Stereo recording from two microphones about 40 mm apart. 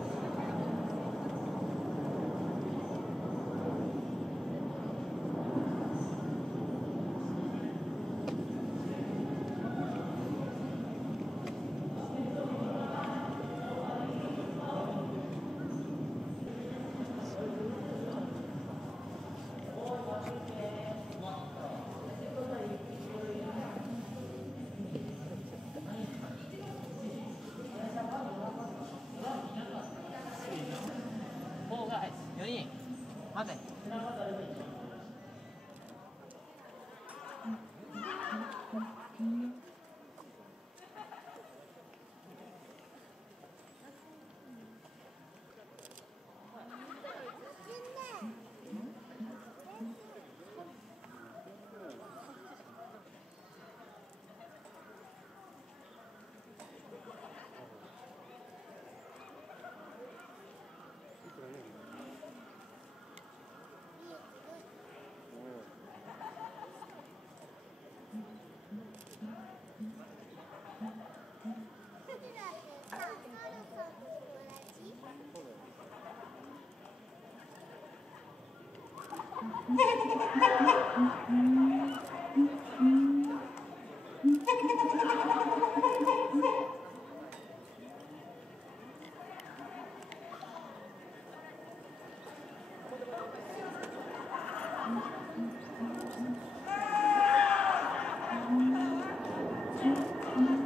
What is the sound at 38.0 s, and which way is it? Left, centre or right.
Music, left.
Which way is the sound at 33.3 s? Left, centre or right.
Centre.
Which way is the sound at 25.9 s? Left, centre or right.
Centre.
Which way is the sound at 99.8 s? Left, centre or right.
Left.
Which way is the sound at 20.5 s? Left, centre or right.
Centre.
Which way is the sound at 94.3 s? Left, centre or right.
Left.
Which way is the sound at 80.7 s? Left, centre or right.
Centre.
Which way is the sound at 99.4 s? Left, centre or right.
Centre.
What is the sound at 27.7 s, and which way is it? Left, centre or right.
Clip-clop, centre.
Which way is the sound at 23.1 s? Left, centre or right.
Centre.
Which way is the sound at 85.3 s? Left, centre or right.
Centre.